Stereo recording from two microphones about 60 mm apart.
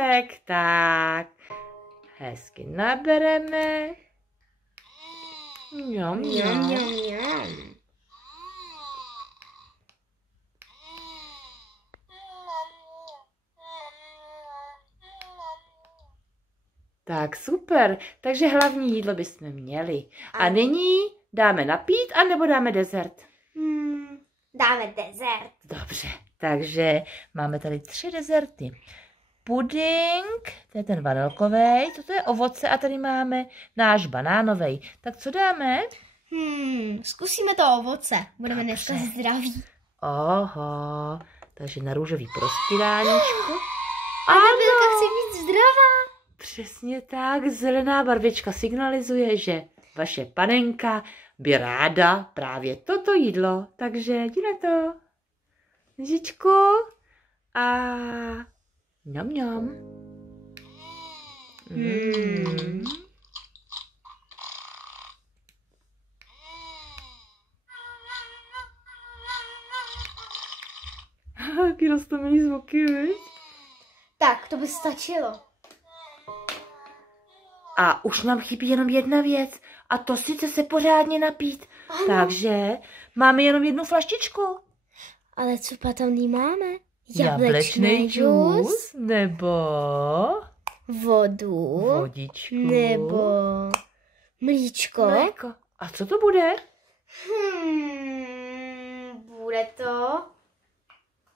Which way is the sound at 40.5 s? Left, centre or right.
Right.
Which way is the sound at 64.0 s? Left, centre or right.
Right.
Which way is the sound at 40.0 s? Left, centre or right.
Centre.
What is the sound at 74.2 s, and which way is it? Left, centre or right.
A child's voice, right.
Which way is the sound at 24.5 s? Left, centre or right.
Right.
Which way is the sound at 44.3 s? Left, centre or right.
Right.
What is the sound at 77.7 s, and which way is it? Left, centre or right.
A woman's voice, right.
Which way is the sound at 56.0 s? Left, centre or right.
Centre.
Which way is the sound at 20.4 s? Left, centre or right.
Right.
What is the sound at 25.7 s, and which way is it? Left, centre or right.
Speech, right.